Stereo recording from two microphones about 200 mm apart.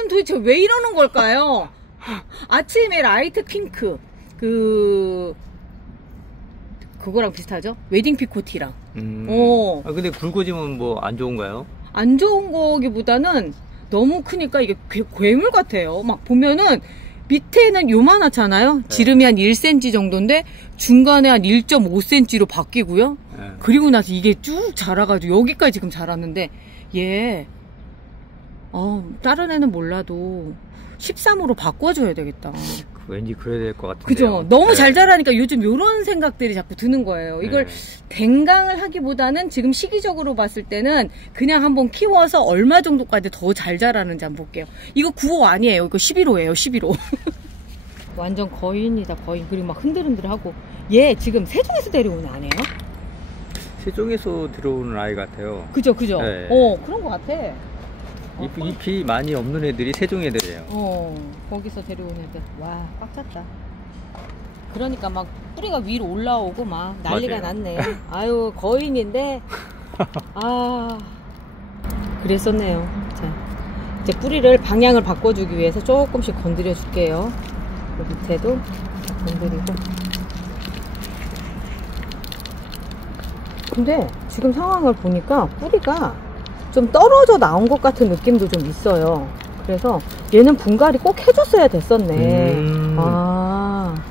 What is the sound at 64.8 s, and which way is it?
Speech, 25° left (ahead or behind).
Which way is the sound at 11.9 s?
55° right (ahead or behind).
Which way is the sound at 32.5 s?
Centre (ahead or behind).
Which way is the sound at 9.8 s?
5° right (ahead or behind).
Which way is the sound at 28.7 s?
65° right (ahead or behind).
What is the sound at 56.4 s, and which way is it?
Speech, 35° left (ahead or behind).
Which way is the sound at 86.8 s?
15° left (ahead or behind).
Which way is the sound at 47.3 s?
45° right (ahead or behind).